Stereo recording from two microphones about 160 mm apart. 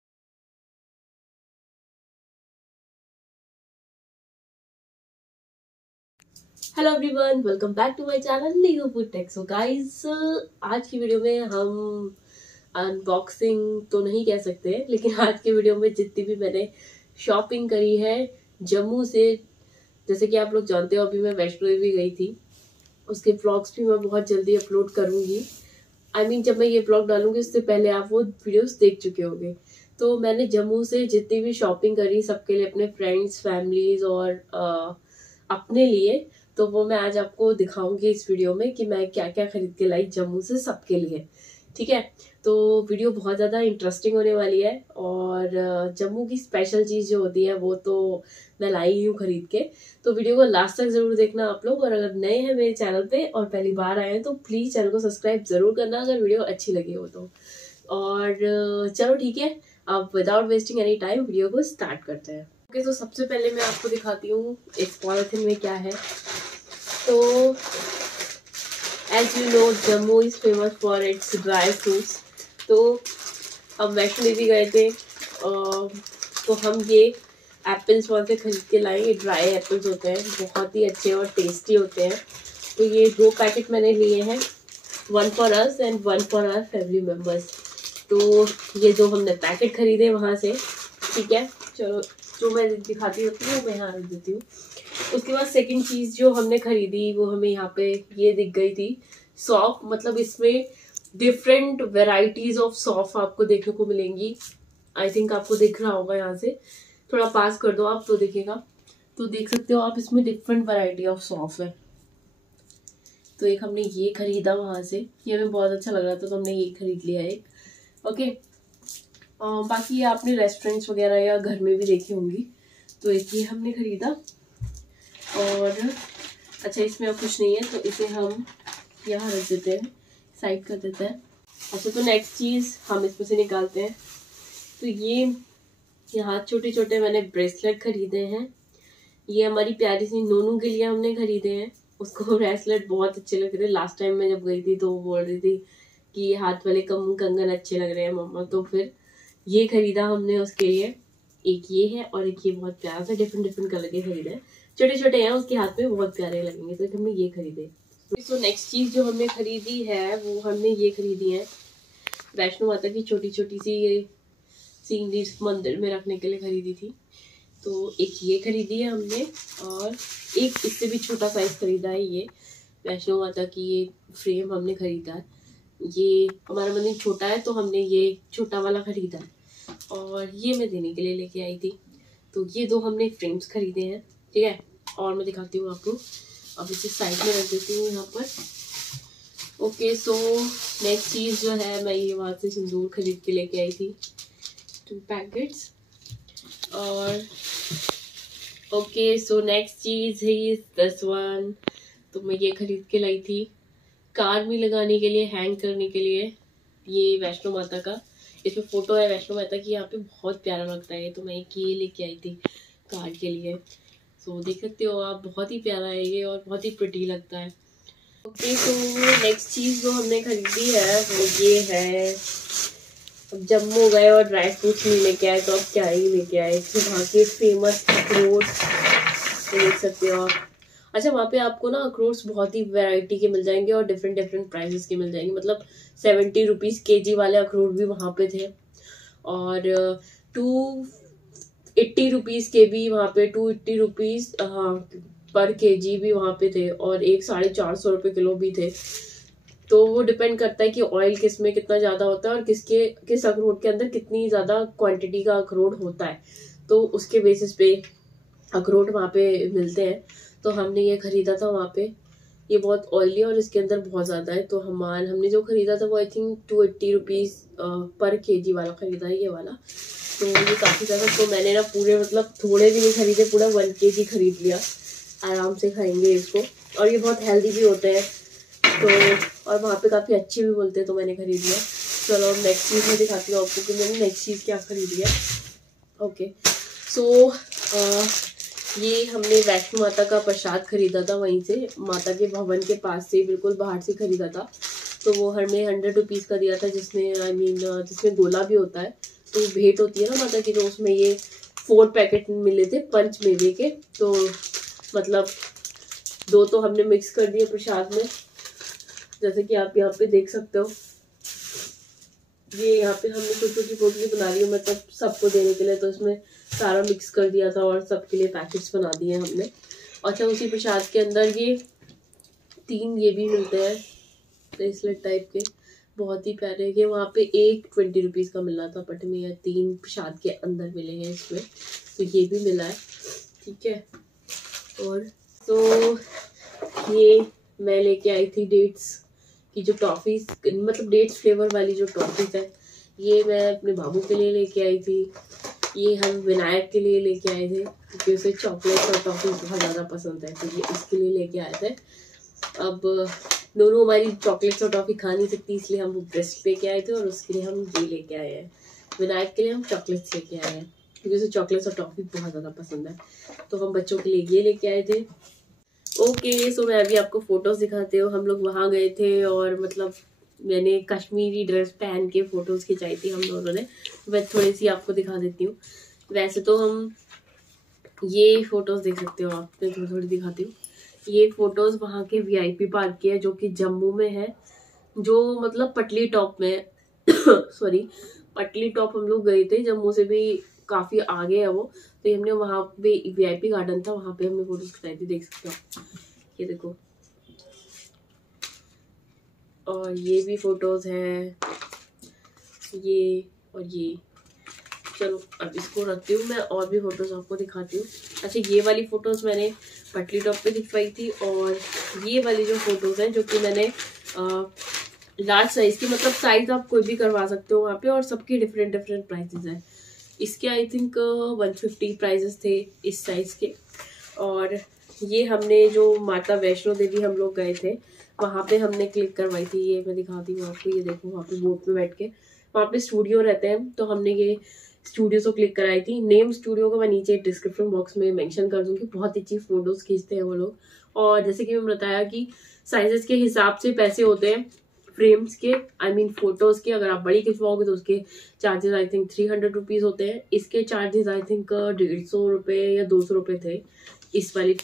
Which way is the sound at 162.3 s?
Centre (ahead or behind).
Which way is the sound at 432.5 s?
Centre (ahead or behind).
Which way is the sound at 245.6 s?
Centre (ahead or behind).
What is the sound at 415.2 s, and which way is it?
Speech, centre (ahead or behind).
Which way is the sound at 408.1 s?
Centre (ahead or behind).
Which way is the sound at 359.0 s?
Centre (ahead or behind).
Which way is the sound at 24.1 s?
Centre (ahead or behind).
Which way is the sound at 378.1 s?
Centre (ahead or behind).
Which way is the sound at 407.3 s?
10° left (ahead or behind).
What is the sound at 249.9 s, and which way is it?
Speech, centre (ahead or behind).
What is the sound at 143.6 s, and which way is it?
Speech, centre (ahead or behind).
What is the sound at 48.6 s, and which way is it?
Speech, centre (ahead or behind).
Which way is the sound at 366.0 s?
Centre (ahead or behind).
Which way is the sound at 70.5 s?
5° right (ahead or behind).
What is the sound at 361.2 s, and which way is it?
Speech, 25° left (ahead or behind).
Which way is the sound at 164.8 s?
Centre (ahead or behind).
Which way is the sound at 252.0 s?
Centre (ahead or behind).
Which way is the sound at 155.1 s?
5° right (ahead or behind).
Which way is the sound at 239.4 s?
Centre (ahead or behind).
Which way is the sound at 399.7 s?
Centre (ahead or behind).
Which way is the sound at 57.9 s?
5° right (ahead or behind).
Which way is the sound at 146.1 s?
Centre (ahead or behind).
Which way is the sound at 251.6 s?
20° left (ahead or behind).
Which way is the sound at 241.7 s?
Centre (ahead or behind).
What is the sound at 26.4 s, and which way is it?
Speech, centre (ahead or behind).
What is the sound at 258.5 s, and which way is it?
Speech, 5° left (ahead or behind).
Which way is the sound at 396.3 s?
Centre (ahead or behind).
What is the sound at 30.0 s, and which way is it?
Speech, centre (ahead or behind).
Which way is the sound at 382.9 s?
Centre (ahead or behind).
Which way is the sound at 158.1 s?
Centre (ahead or behind).